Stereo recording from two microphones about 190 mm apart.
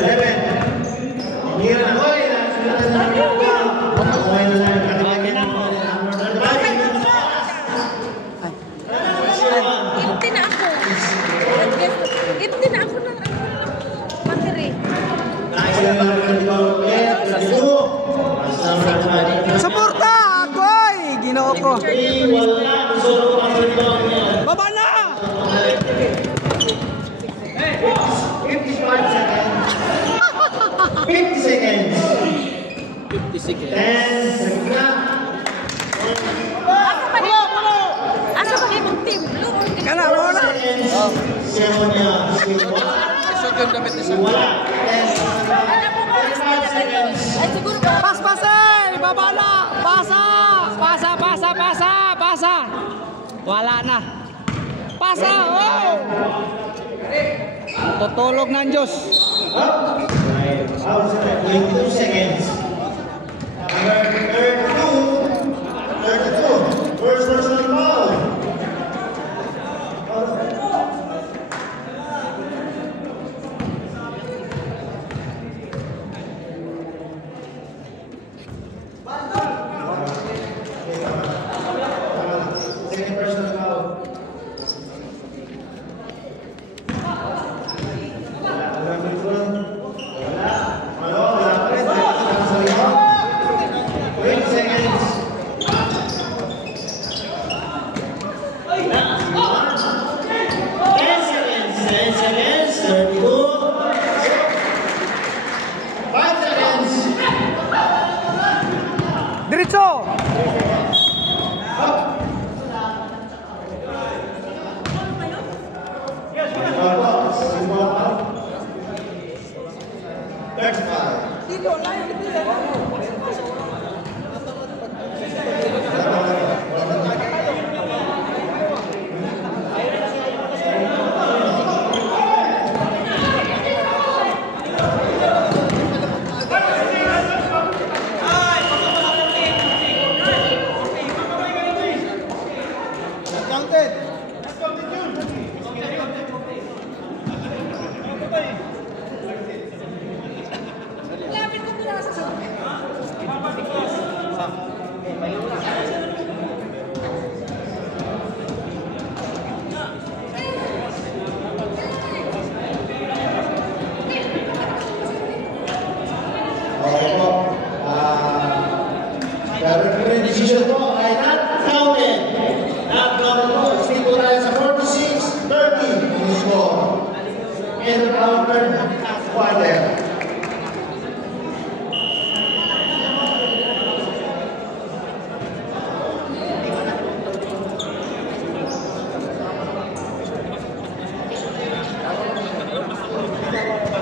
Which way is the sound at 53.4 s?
30° right (ahead or behind).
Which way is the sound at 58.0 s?
35° right (ahead or behind).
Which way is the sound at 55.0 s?
30° right (ahead or behind).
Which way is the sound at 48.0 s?
20° right (ahead or behind).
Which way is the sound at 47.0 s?
20° left (ahead or behind).